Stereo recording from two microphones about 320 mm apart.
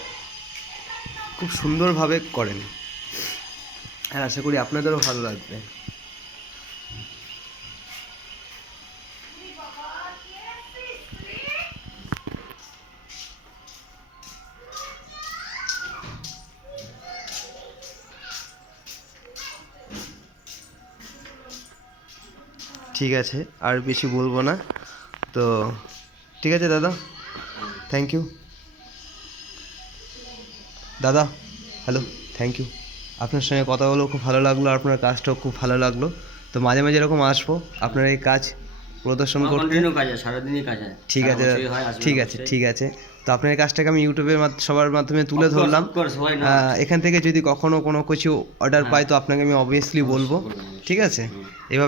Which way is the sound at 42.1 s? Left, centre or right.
Centre.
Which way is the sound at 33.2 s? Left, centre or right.
Centre.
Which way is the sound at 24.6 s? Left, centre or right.
Right.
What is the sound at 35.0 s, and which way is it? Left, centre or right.
Speech, centre.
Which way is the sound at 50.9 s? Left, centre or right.
Right.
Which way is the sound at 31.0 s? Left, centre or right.
Centre.